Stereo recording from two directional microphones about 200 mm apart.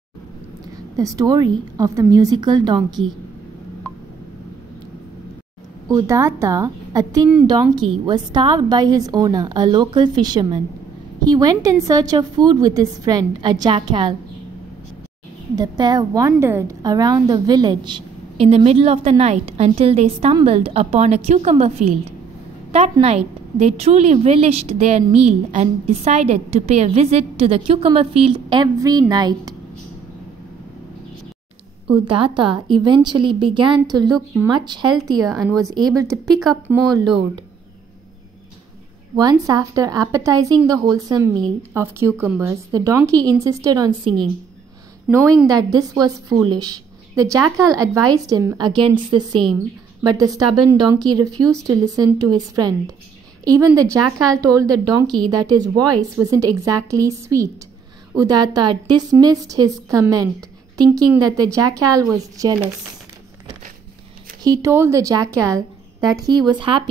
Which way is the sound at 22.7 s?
30° right (ahead or behind).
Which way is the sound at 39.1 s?
20° right (ahead or behind).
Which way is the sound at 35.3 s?
Centre (ahead or behind).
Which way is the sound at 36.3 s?
5° right (ahead or behind).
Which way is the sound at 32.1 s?
25° right (ahead or behind).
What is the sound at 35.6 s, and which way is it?
A woman's voice, 20° right (ahead or behind).